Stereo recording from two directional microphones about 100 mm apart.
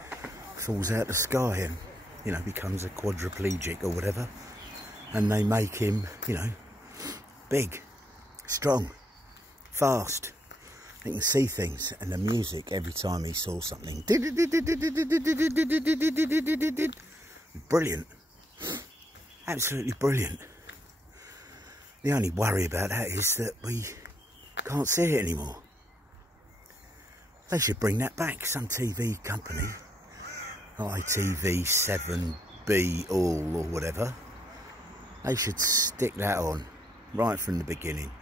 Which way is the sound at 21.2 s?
30° right (ahead or behind).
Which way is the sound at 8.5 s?
40° right (ahead or behind).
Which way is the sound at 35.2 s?
35° right (ahead or behind).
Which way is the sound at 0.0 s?
25° right (ahead or behind).